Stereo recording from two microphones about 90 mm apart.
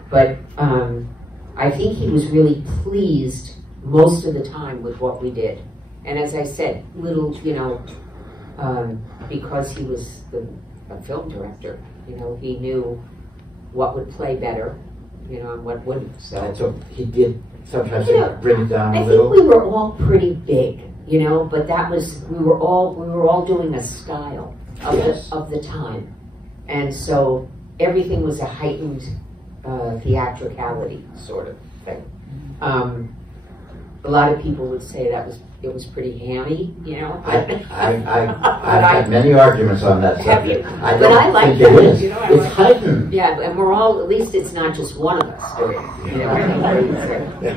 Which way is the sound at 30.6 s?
60° right (ahead or behind).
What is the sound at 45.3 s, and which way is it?
Speech, 60° left (ahead or behind).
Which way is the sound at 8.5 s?
45° right (ahead or behind).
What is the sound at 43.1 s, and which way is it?
Speech, 60° right (ahead or behind).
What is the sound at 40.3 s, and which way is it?
A man's voice, 55° right (ahead or behind).